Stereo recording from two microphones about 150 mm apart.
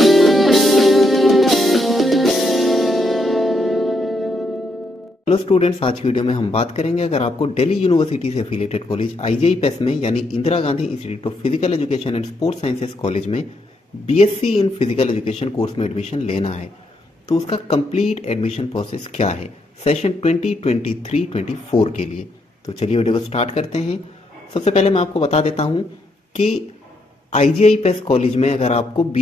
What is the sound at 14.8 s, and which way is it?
Speech, 45° left (ahead or behind).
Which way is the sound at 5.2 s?
40° left (ahead or behind).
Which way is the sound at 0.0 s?
Centre (ahead or behind).